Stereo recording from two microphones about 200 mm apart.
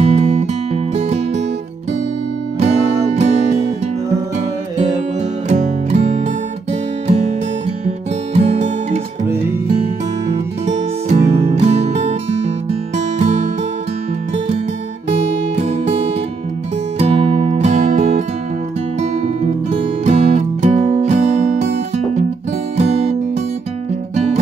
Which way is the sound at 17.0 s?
30° right (ahead or behind).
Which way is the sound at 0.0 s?
30° right (ahead or behind).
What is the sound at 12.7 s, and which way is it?
Music, 35° right (ahead or behind).